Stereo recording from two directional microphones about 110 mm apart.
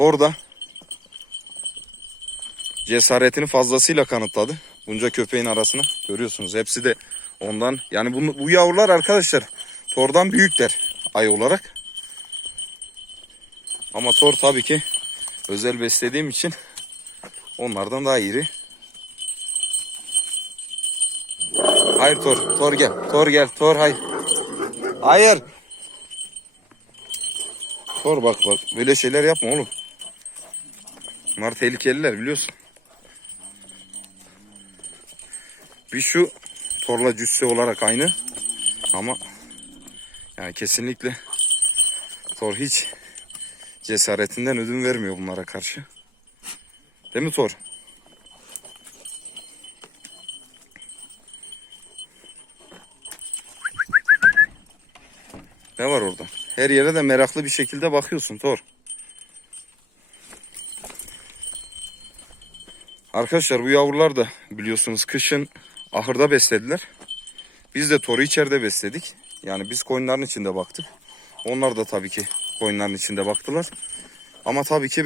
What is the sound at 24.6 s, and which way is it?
Dog, 85° right.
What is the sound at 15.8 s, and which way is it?
Speech, 15° right (ahead or behind).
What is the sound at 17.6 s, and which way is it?
Speech, 25° right (ahead or behind).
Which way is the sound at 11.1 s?
40° right (ahead or behind).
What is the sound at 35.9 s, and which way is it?
Speech, 20° right (ahead or behind).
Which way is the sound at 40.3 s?
15° right (ahead or behind).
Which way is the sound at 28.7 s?
35° right (ahead or behind).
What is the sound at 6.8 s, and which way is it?
Wind chime, 10° right (ahead or behind).